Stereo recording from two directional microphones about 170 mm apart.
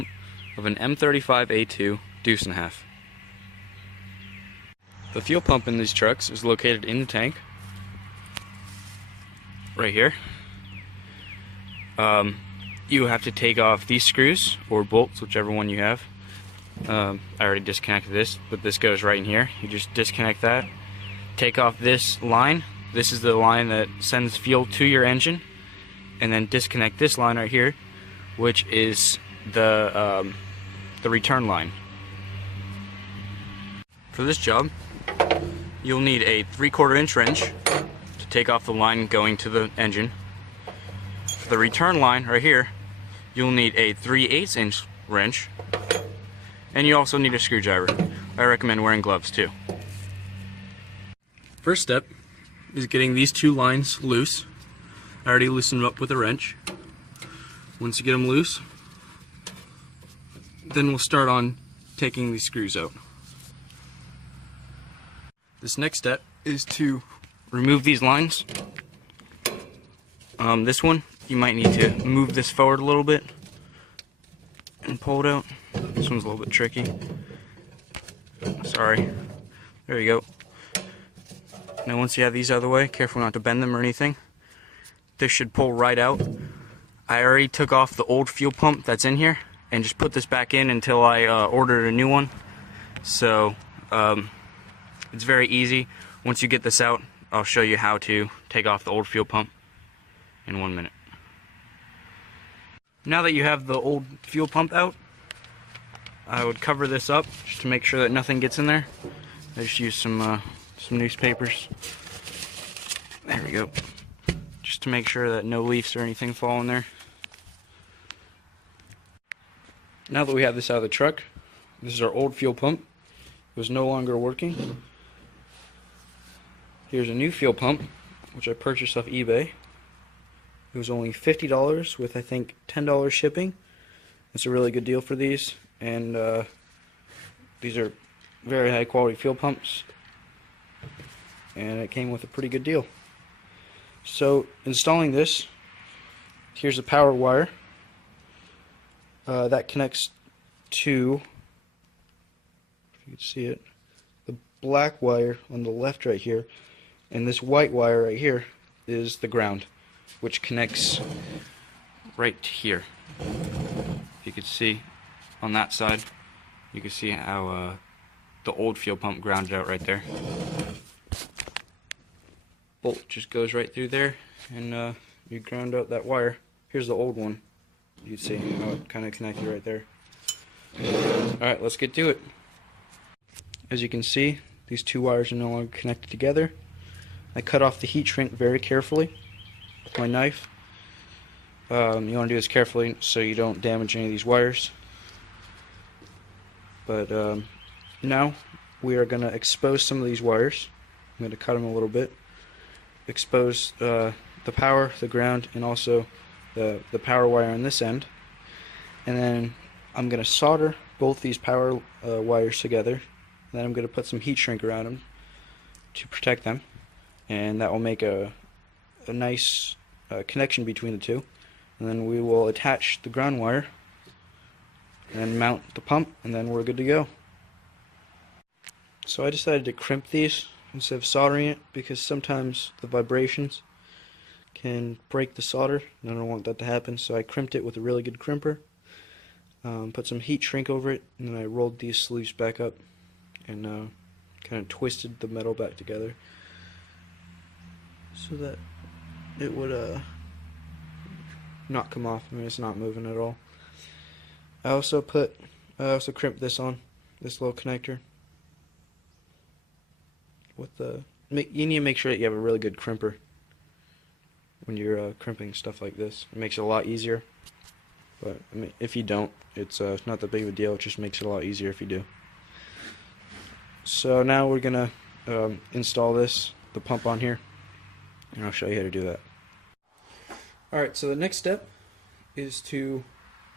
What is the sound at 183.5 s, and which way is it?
Speech, 10° left (ahead or behind).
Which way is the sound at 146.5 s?
5° left (ahead or behind).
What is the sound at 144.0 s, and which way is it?
Speech, 5° left (ahead or behind).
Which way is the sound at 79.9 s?
15° left (ahead or behind).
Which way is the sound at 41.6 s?
15° left (ahead or behind).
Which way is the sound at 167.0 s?
15° left (ahead or behind).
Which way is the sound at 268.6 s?
15° left (ahead or behind).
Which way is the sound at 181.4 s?
15° left (ahead or behind).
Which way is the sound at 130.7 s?
15° left (ahead or behind).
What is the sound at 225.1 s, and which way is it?
Speech, 15° left (ahead or behind).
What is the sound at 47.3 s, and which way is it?
Speech, 15° left (ahead or behind).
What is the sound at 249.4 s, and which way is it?
Speech, 20° left (ahead or behind).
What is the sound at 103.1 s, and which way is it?
Speech, 5° right (ahead or behind).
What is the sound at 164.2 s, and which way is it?
Speech, 15° left (ahead or behind).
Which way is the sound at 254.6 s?
15° left (ahead or behind).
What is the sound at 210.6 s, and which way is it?
Speech, 20° left (ahead or behind).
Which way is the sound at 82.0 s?
25° left (ahead or behind).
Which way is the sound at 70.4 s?
20° left (ahead or behind).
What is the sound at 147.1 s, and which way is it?
Speech, 20° left (ahead or behind).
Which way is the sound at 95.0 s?
10° left (ahead or behind).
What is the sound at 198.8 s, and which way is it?
Speech, 25° left (ahead or behind).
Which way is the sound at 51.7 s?
5° left (ahead or behind).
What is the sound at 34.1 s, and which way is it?
Speech, 20° left (ahead or behind).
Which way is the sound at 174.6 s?
5° left (ahead or behind).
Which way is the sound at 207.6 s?
15° left (ahead or behind).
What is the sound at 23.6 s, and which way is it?
Speech, 15° left (ahead or behind).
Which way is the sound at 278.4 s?
15° left (ahead or behind).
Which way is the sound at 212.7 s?
15° left (ahead or behind).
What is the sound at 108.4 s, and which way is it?
Speech, 20° left (ahead or behind).